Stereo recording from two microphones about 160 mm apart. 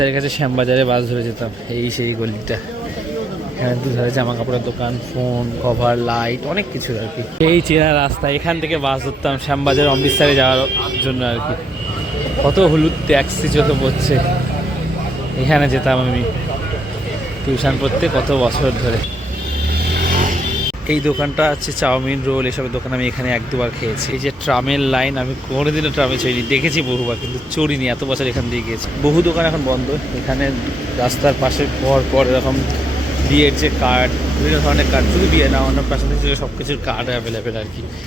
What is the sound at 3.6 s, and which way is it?
Speech, 20° right (ahead or behind).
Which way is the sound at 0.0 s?
30° right (ahead or behind).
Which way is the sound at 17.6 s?
Centre (ahead or behind).